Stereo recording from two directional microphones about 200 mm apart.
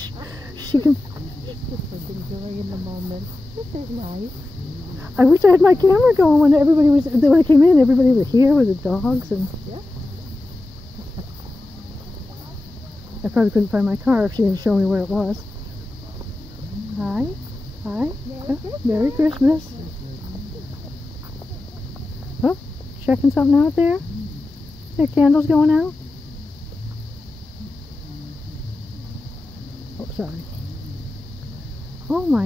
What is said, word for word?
She can... enjoy in the moment. This is nice. I wish I had my camera going when everybody was, when I came in, everybody was here with the dogs and... Yeah. I probably couldn't find my car if she didn't show me where it was. Hi. Hi. Merry Christmas. Merry Christmas. Oh, checking something out there? There candles going out? Oh, sorry. Oh my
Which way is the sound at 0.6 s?
20° right (ahead or behind).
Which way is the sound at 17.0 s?
5° right (ahead or behind).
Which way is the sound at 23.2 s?
5° left (ahead or behind).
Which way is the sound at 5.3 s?
15° right (ahead or behind).